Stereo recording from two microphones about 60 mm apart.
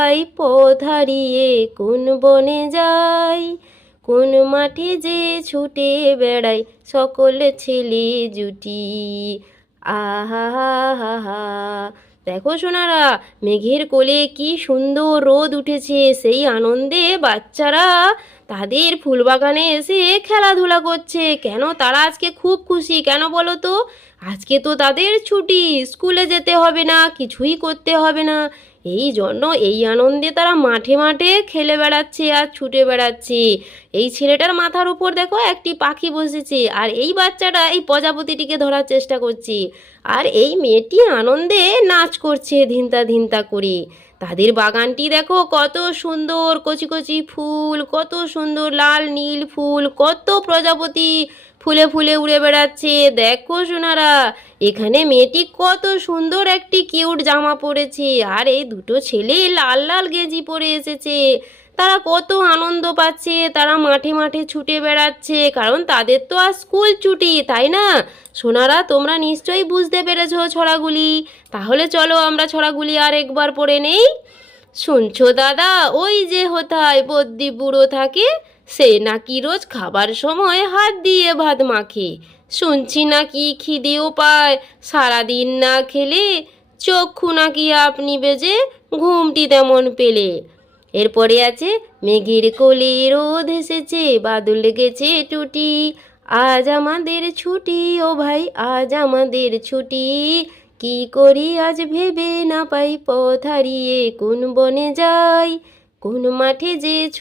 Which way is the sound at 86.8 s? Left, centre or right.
Centre.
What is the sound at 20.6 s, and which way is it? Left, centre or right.
Mantra, right.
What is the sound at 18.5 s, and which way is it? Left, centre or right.
A woman's voice, right.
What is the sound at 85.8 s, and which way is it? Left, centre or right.
Speech, centre.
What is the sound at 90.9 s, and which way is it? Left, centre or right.
Speech, right.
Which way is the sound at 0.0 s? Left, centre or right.
Right.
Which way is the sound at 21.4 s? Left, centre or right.
Right.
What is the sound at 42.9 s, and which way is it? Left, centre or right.
Speech, right.